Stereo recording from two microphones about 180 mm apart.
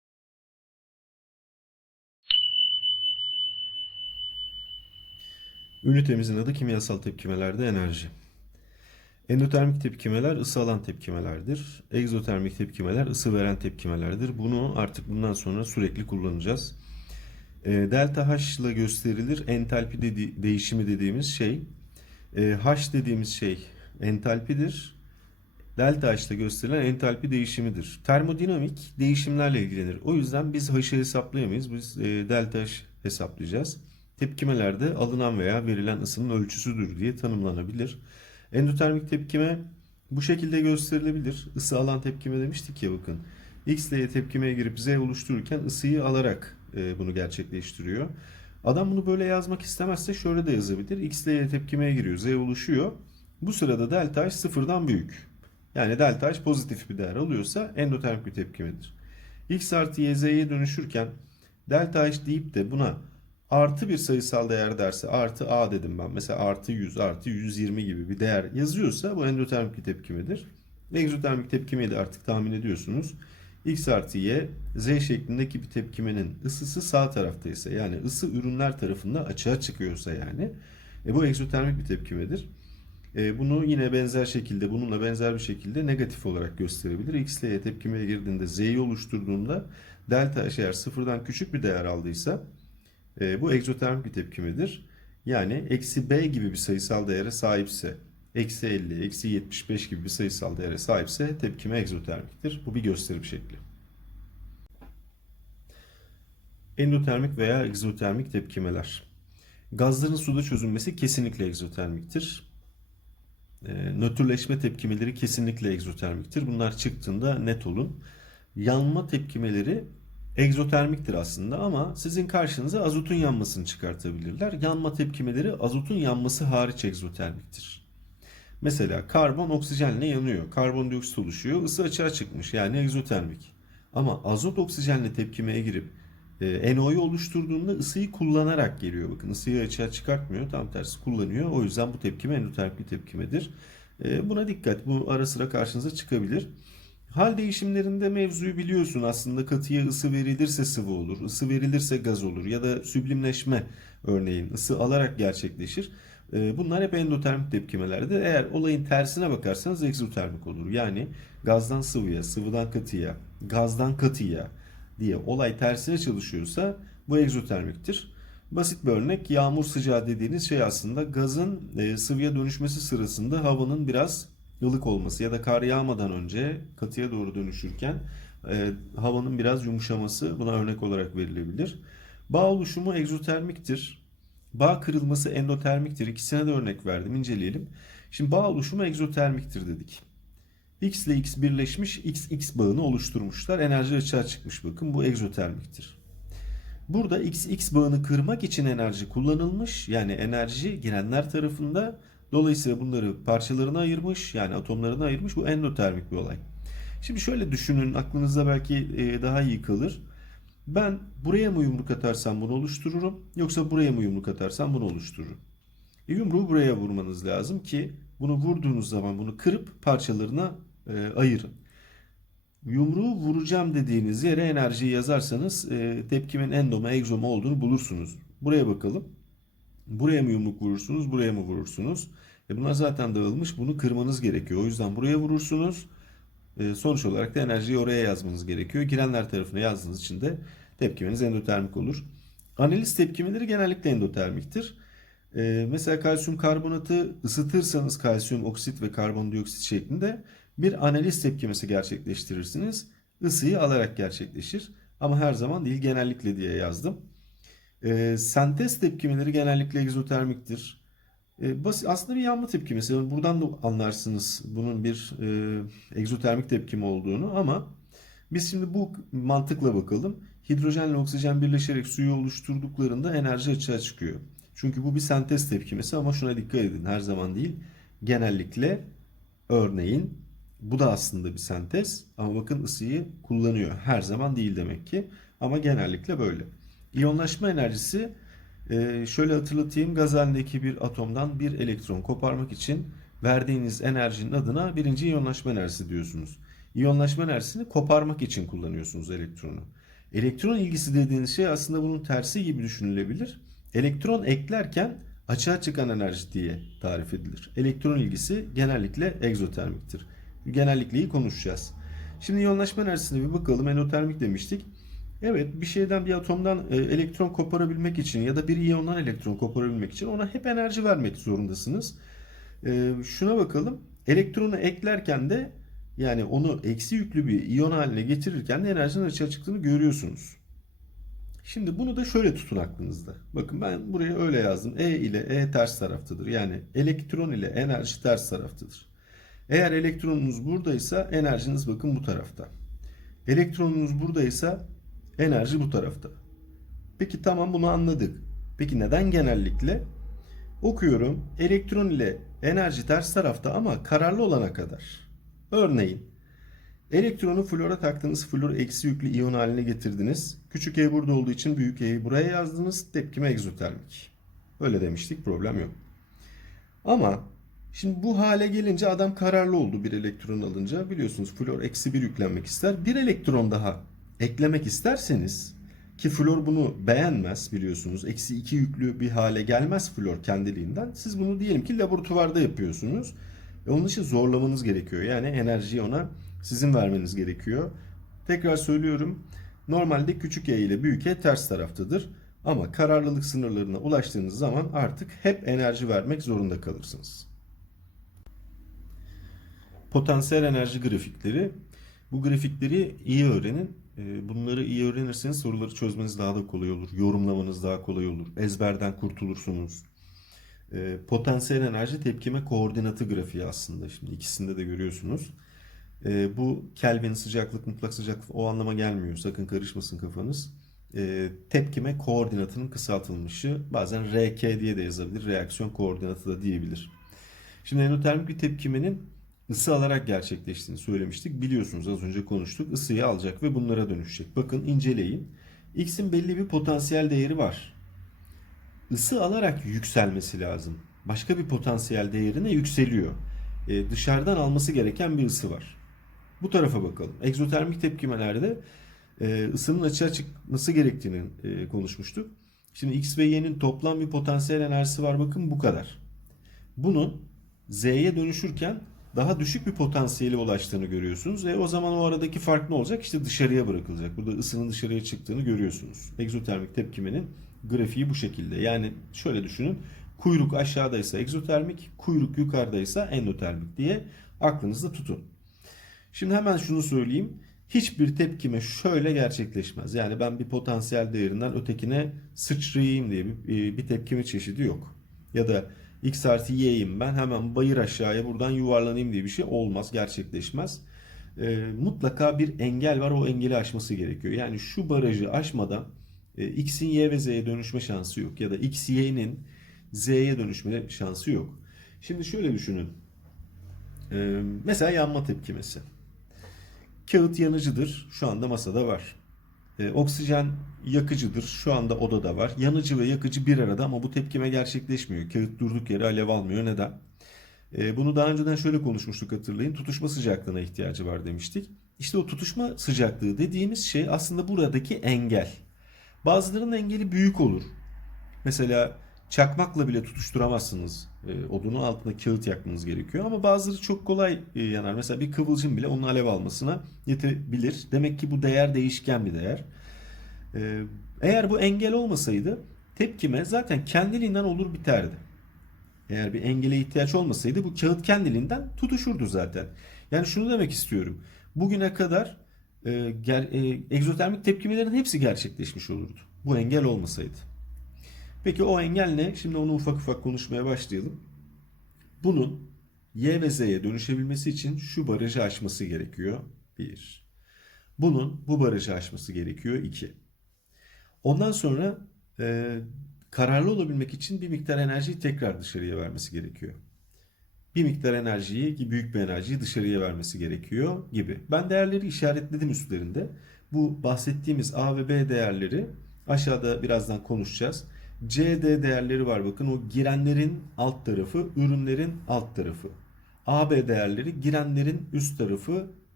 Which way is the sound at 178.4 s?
60° left (ahead or behind).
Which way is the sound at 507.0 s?
60° left (ahead or behind).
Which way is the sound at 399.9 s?
50° left (ahead or behind).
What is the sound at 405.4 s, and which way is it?
Speech, 55° left (ahead or behind).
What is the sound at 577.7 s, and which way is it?
A man's voice, 55° left (ahead or behind).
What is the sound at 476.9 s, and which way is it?
Speech, 50° left (ahead or behind).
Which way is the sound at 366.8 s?
60° left (ahead or behind).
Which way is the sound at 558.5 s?
55° left (ahead or behind).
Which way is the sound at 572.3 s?
55° left (ahead or behind).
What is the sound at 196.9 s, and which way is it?
Speech, 55° left (ahead or behind).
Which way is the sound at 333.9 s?
60° left (ahead or behind).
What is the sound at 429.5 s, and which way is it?
Speech, 55° left (ahead or behind).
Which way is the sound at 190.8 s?
55° left (ahead or behind).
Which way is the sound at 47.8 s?
55° left (ahead or behind).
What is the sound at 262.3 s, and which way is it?
Speech, 60° left (ahead or behind).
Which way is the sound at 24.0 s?
60° left (ahead or behind).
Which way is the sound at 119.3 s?
55° left (ahead or behind).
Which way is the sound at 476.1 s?
55° left (ahead or behind).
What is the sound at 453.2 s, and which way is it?
Speech, 55° left (ahead or behind).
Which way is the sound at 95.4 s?
60° left (ahead or behind).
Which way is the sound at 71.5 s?
60° left (ahead or behind).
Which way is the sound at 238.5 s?
60° left (ahead or behind).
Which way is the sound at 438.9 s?
50° left (ahead or behind).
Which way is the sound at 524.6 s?
60° left (ahead or behind).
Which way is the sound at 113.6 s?
60° left (ahead or behind).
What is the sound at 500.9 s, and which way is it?
Speech, 55° left (ahead or behind).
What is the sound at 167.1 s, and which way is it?
Speech, 55° left (ahead or behind).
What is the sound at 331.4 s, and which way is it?
Speech, 60° left (ahead or behind).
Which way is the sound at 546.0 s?
60° left (ahead or behind).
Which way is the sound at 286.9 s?
60° left (ahead or behind).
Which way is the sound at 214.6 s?
55° left (ahead or behind).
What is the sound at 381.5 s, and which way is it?
Speech, 60° left (ahead or behind).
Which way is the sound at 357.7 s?
60° left (ahead or behind).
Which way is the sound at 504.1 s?
60° left (ahead or behind).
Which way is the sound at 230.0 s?
60° left (ahead or behind).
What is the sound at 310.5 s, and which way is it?
Speech, 60° left (ahead or behind).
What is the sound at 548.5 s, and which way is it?
Speech, 60° left (ahead or behind).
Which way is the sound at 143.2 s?
55° left (ahead or behind).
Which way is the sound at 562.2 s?
60° left (ahead or behind).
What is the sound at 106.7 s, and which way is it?
Speech, 55° left (ahead or behind).